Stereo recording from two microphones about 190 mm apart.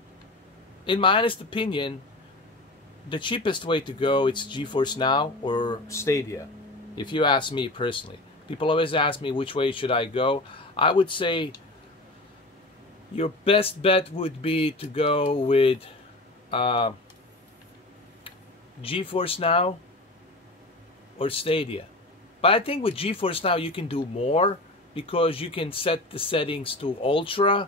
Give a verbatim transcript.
In my honest opinion, the cheapest way to go is GeForce Now or Stadia, if you ask me personally. People always ask me which way should I go. I would say your best bet would be to go with uh, GeForce Now or Stadia. But I think with GeForce Now you can do more because you can set the settings to Ultra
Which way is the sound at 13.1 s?
30° left (ahead or behind).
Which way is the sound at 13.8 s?
30° left (ahead or behind).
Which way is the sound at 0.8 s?
25° left (ahead or behind).